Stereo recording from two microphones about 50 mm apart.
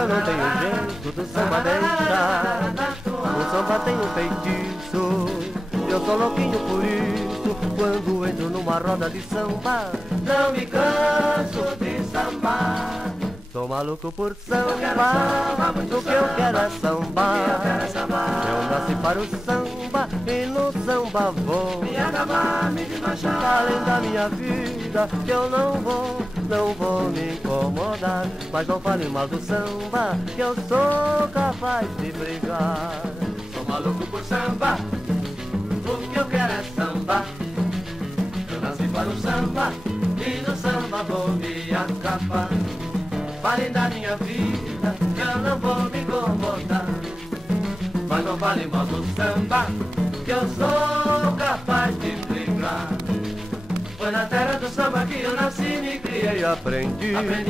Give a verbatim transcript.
Não tenho jeito do samba deixar. O samba tem um feitiço, eu sou louquinho por isso. Quando entro numa roda de samba, não me canso de sambar. Sou maluco por samba, o que eu quero é sambar. Eu nasci para o samba e no samba vou me acabar, me desmanchar. Além da minha vida que eu não vou, não vou me incomodar. Mas não fale mal do samba, que eu sou capaz de brigar. Sou maluco por samba, o que eu quero é samba. Eu nasci para o samba e no samba vou me acabar. Falem da minha vida, que eu não vou me incomodar. Mas não fale mal do samba, que eu sou capaz de brigar. Foi na terra do samba que eu nasci, me criei e aprendi. aprendi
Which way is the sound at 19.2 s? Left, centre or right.
Centre.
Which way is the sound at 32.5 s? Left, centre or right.
Centre.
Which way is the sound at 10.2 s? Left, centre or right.
Centre.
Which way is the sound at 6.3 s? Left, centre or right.
Centre.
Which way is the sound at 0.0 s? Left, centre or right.
Centre.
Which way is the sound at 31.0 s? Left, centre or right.
Right.